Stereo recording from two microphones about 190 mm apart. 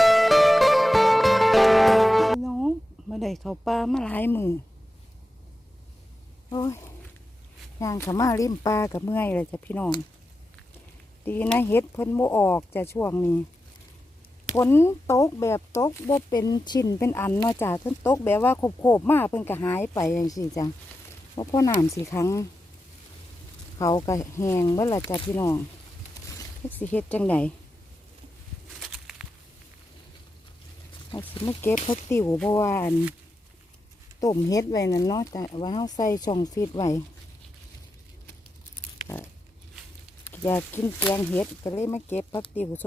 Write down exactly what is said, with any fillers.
น้องมาได้เขาปลามาหลายมือโอ้ยย่างเขามาริมปลากับเมื่อยเลยจ้ะพี่น้องดีนะเฮ็ดเพิ่นโมออกจะช่วงนี้ฝนตกแบบตกบ่เป็นชิ้นเป็นอันเนาะจ้ะเพิ่นตกแบบว่าโขบๆมากเพิ่นก็หายไปอย่างสิจ้ะเพราะพ่อน้ำสีครั้งเขาก็แห้งเมื่อไรจ้ะพี่น้องสิเฮ็ดจังไหนเอาสิมาเก็บเขาติ๋วเพราะว่าต้มเฮ็ดไว้นั่นเนาะแต่ว่าเขาใส่ช่องฟีดไว้อยากกินแกงเฮ็ดก็เลยมาเก็บผักติ๋ว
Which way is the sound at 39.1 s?
15° left (ahead or behind).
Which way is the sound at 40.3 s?
15° left (ahead or behind).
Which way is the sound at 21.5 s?
15° left (ahead or behind).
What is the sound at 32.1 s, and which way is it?
Speech, 15° left (ahead or behind).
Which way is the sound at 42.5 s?
10° left (ahead or behind).